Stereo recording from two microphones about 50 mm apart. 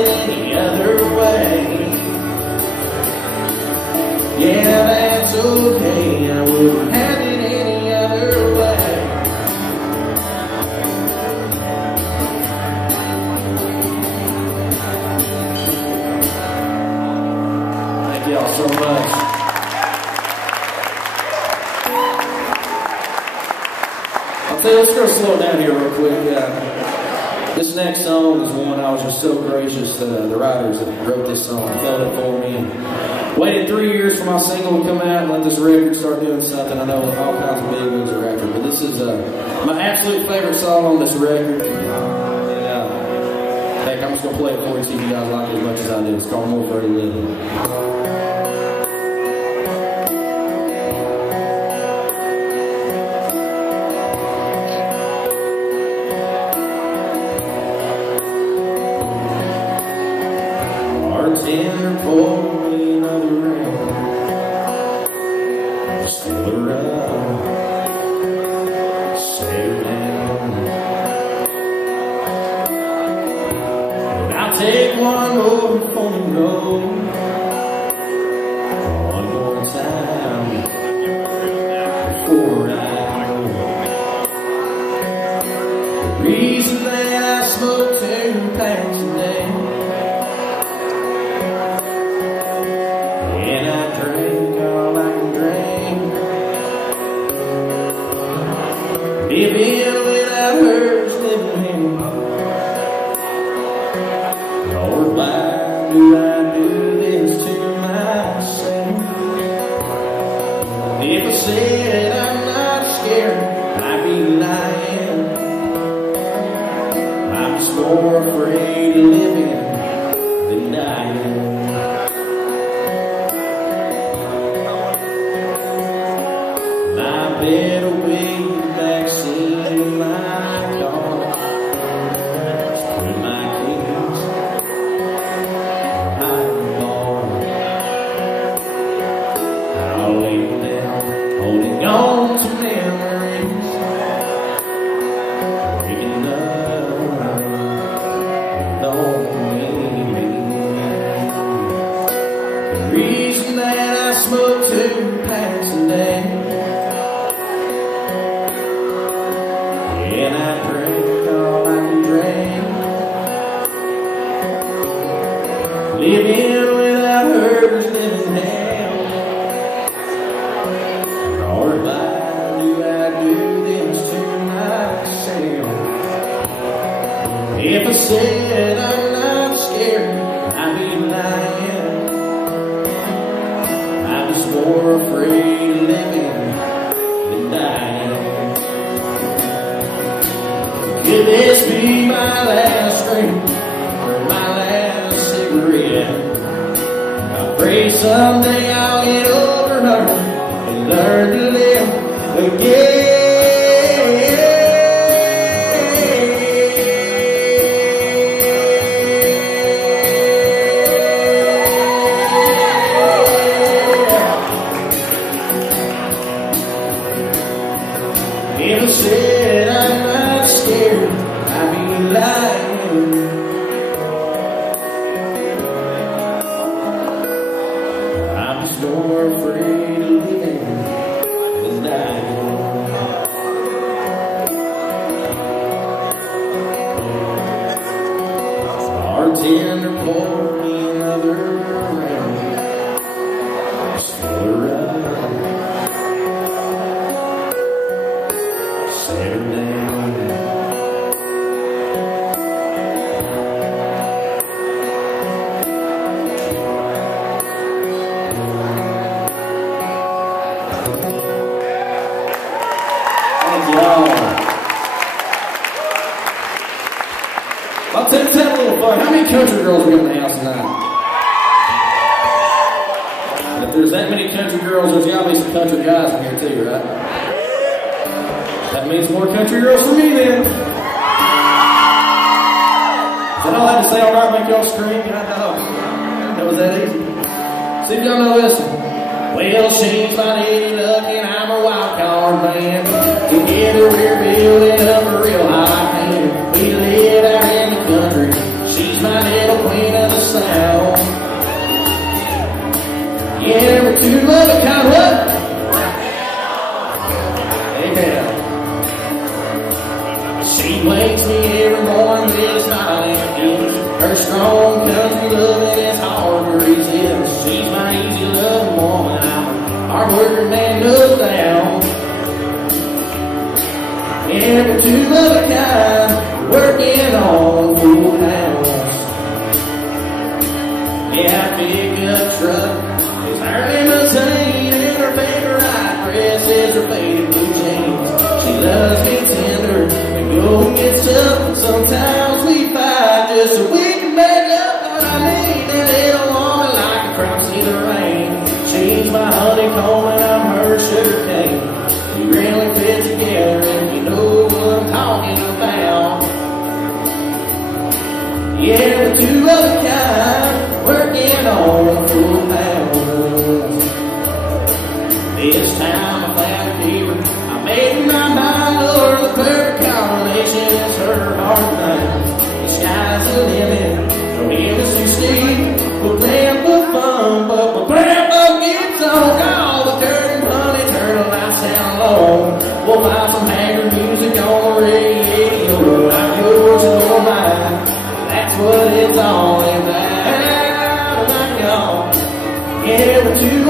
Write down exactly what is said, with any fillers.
any other way. Yeah, that's okay, I wouldn't have it any other way. Thank y'all so much. I'll tell you, let's go slow down here real quick. Uh, this next song is one I was just so gracious that uh, the writers that wrote this song felt it for me. And waited three years for my single to come out and let this record start doing something. I know all kinds of big wigs are after, but this is uh, my absolute favorite song on this record. And, uh, heck, I'm just going to play it for you, see if you guys like it as much as I do. It's called More Afraid of Living. Bartender, pour me another round. Still around. Set her down. And I'll take one more phone roll. One more time before I go. The reason that I smoke two packs a day, living without hers, living in. Lord, why do I do this to myself? If I said I'm not scared, I'd be lying. I'm just more afraid of living than dying. My bed away. In my car, just put my keys behind the bar. I'll lay down, holding on to memories, waking up lonely. The reason that I smoke two packs a day, and I drink all I can drink, living without hers, living hell. Lord, why do I do this to myself? If I said I'm not scared, I'd be lying. I'm just more afraid of living than dying. Could this be my last drink or my last cigarette? I pray someday I'll get over her and learn to live again. Never said I'm not scared, I mean lying. I'm just more afraid of living than dying. Bartender poured me another round. Still around. Set her down. Thank y'all. I'll take that a little fun. How many country girls we got in the house tonight? If there's that many country girls, there's gotta be some country guys in here too, right? That means more country girls for me then. Is that all I have to say? All right, make y'all scream? I know. That was that easy. See if y'all know this. Well, she's my lady luck and I'm a wild card man. Together we're building up a real high hand. We live out in the country. She's my little queen of the South. Yeah, we're two love it, kind of what? Amen. She wakes me every morning with a smile and her strong country loving is hard to resist. She's my easy loving woman. I'm a hard working man, no doubt. Yeah, we're two love it, kind working on full house. Yeah, I pick up truck. It's her limousine and her favorite dress is her faded blue jeans. She loves me tender and go and get stuff. Sometimes we fight just so we can make up what I mean. That little woman like a crop see the rain. She's my honeycomb and I'm her sugar cane. We really fit together and you know what I'm talking about. Yeah, we're two of a kind, working on full house. This time I found a keeper. I made my mind, Lord, the perfect combination is her heart mind. The sky's the limit, no limits too steep. We're playing for fun, but my grandpa gets on. All the curtain honey, turn the lights down low. We'll buy some haggard music on the radio. I'm yours and you're mine. That's what it's all about, my God. Yeah, we're two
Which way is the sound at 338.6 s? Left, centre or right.
Right.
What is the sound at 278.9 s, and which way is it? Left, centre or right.
Speech, right.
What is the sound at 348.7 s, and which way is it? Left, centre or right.
Music, right.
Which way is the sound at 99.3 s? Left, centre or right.
Right.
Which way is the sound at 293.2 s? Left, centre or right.
Right.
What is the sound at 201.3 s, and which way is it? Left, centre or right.
Music, right.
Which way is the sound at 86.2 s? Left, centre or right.
Right.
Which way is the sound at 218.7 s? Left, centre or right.
Right.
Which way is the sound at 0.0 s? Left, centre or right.
Right.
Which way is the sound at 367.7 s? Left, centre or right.
Right.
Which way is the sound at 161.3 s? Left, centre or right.
Right.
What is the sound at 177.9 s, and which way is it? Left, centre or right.
Music, right.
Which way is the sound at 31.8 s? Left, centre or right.
Right.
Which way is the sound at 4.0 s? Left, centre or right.
Right.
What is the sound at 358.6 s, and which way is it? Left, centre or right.
Music, right.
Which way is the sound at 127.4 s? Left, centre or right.
Right.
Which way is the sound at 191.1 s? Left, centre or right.
Right.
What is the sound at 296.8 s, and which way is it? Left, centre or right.
Music, right.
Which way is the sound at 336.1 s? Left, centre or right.
Right.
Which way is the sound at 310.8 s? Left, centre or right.
Right.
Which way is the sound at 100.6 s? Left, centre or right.
Right.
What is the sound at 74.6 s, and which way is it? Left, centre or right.
Music, right.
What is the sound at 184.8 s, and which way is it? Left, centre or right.
Music, right.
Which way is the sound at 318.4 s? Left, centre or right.
Right.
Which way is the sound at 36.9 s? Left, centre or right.
Right.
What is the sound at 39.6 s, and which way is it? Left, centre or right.
A man's voice, right.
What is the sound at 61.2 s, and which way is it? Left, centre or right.
Music, right.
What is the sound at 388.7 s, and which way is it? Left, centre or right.
Music, right.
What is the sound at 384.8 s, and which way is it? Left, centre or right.
Music, right.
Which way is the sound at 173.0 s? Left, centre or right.
Right.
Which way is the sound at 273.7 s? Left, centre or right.
Right.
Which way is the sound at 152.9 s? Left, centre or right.
Right.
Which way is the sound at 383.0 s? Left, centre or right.
Right.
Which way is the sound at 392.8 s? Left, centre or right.
Right.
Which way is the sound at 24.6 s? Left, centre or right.
Right.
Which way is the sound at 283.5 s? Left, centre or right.
Right.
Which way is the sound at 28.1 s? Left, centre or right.
Right.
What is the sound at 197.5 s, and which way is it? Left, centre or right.
Music, right.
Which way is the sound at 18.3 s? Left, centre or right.
Right.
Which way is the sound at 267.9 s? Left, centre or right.
Right.